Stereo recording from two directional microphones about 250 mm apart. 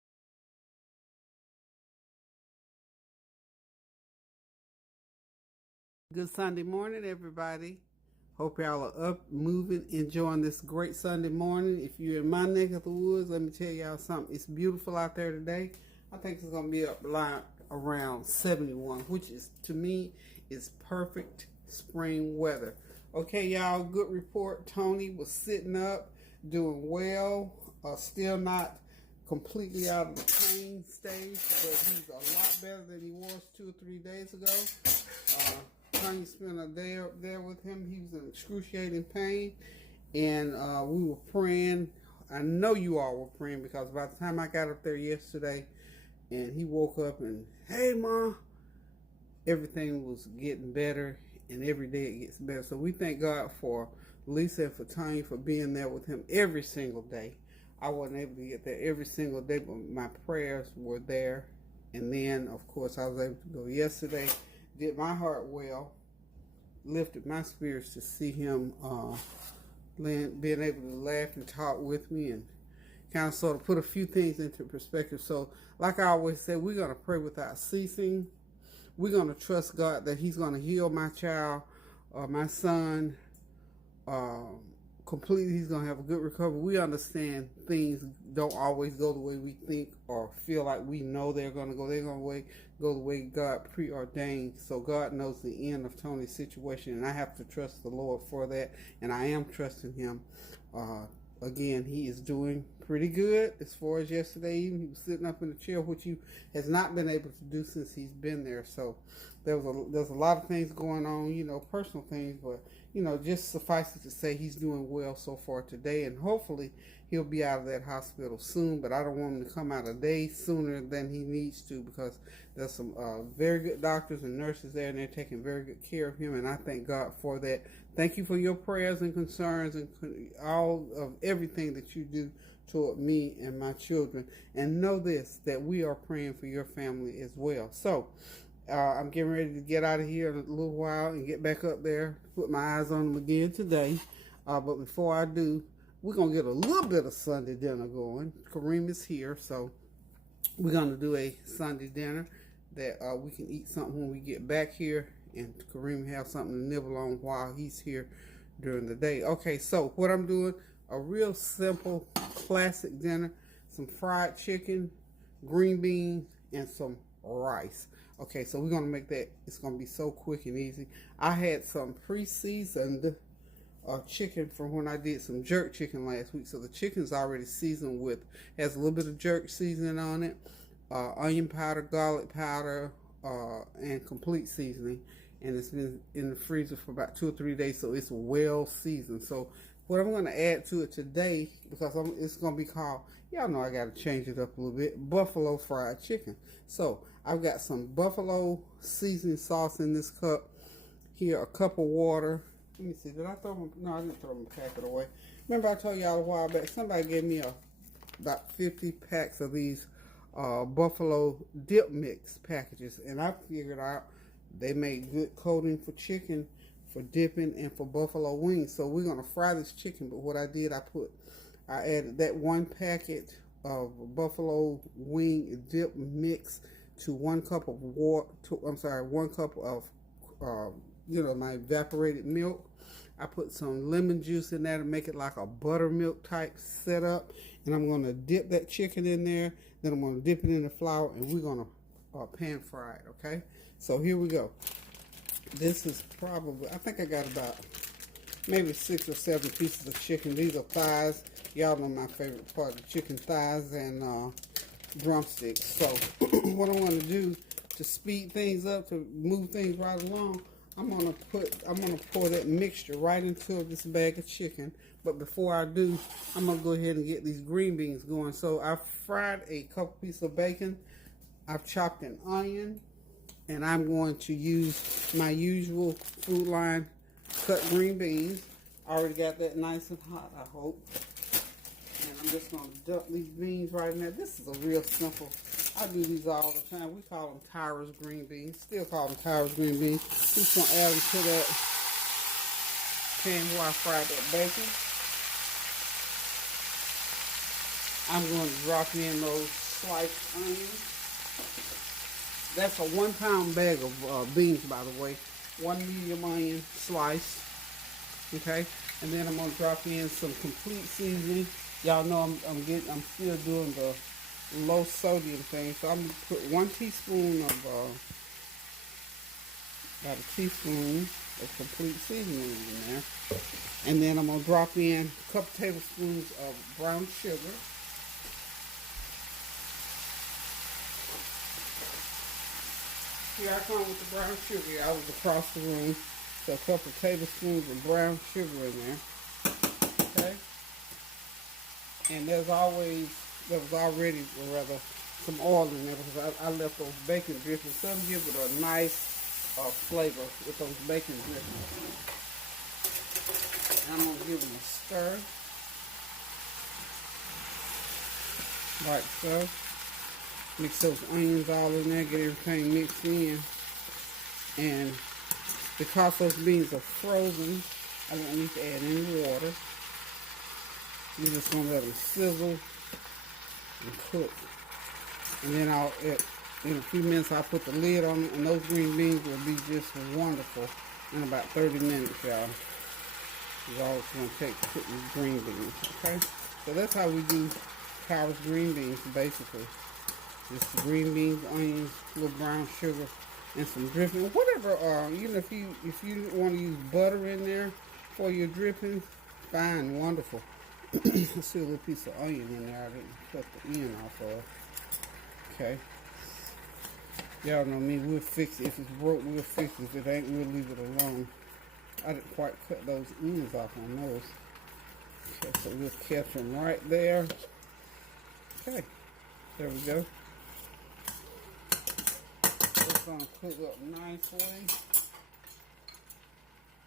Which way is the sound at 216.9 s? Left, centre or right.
Left.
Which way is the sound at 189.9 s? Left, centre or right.
Centre.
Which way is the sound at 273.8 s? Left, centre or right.
Centre.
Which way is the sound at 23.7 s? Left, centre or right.
Centre.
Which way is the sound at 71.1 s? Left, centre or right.
Centre.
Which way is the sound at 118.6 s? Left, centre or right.
Centre.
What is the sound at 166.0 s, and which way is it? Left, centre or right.
A woman's voice, centre.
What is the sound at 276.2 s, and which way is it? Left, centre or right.
Speech, centre.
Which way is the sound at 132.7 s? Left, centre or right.
Centre.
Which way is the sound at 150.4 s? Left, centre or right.
Centre.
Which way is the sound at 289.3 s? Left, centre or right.
Centre.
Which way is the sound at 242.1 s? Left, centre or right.
Centre.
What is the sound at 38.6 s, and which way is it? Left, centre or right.
Speech, centre.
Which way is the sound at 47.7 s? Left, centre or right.
Centre.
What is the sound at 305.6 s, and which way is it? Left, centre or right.
Frying, centre.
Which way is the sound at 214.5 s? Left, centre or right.
Centre.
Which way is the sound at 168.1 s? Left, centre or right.
Centre.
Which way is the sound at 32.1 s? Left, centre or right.
Centre.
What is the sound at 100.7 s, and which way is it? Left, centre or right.
Speech, centre.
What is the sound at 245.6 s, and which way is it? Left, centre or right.
Speech, left.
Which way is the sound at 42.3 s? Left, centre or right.
Centre.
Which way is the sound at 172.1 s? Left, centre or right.
Left.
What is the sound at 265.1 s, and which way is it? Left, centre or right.
Speech, centre.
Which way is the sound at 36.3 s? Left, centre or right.
Centre.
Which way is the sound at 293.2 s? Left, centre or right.
Centre.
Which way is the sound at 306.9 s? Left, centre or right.
Centre.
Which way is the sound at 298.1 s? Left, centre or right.
Centre.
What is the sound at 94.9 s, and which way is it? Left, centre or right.
Speech, centre.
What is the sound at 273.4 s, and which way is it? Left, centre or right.
Speech, centre.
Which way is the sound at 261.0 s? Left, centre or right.
Left.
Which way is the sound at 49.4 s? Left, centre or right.
Centre.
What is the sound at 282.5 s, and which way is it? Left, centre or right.
Speech, centre.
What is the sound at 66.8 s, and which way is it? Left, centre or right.
A man's voice, centre.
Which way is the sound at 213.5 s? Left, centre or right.
Centre.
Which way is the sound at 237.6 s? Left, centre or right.
Left.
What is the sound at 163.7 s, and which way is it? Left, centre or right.
Speech, centre.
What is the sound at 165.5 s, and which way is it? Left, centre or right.
Speech, centre.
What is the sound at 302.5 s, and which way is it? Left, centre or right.
Frying, centre.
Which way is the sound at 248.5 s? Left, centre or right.
Left.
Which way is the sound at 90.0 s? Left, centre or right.
Centre.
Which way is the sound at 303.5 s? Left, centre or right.
Centre.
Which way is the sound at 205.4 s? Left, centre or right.
Centre.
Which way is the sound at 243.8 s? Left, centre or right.
Left.